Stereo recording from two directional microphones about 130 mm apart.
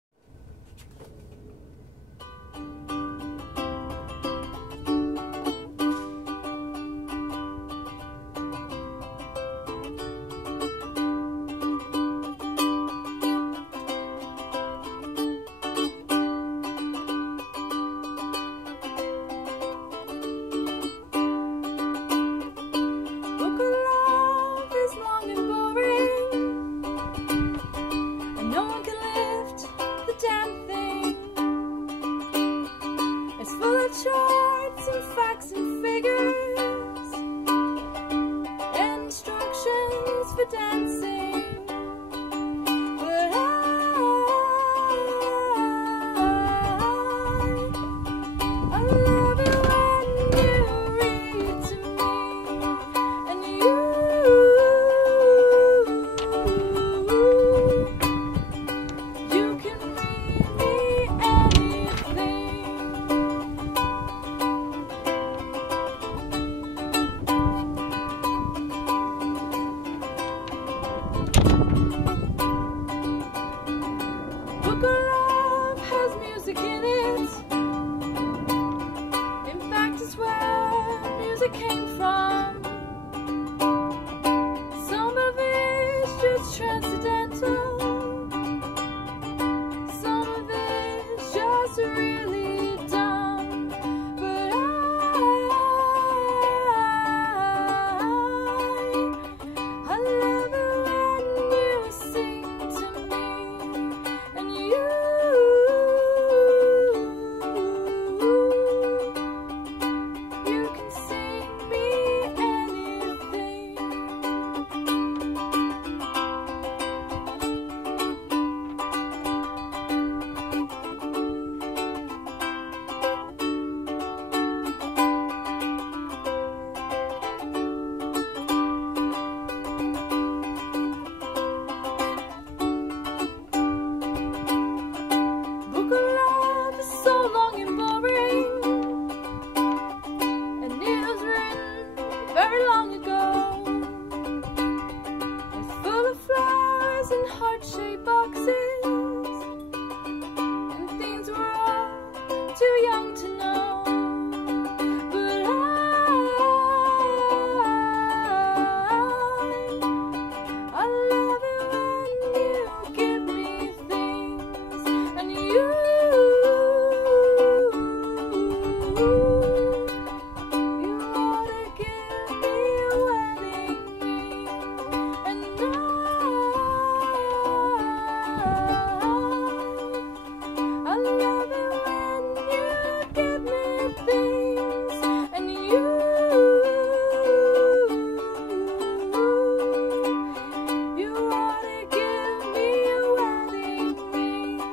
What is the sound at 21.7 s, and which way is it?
Music, 25° left (ahead or behind).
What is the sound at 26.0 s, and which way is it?
Music, 30° left (ahead or behind).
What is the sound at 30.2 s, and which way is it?
Music, 15° left (ahead or behind).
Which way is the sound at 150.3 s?
20° left (ahead or behind).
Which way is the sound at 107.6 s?
35° left (ahead or behind).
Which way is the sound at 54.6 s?
25° left (ahead or behind).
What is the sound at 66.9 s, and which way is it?
Music, 25° left (ahead or behind).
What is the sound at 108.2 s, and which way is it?
Music, 25° left (ahead or behind).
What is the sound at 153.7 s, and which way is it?
Music, 25° left (ahead or behind).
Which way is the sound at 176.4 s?
15° left (ahead or behind).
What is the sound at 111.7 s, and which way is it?
Music, 15° left (ahead or behind).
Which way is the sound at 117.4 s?
25° left (ahead or behind).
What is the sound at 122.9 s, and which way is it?
Music, 20° left (ahead or behind).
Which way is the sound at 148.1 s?
25° left (ahead or behind).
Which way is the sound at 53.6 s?
25° left (ahead or behind).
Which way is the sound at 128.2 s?
20° left (ahead or behind).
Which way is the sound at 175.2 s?
15° left (ahead or behind).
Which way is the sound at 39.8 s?
20° left (ahead or behind).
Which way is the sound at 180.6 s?
25° left (ahead or behind).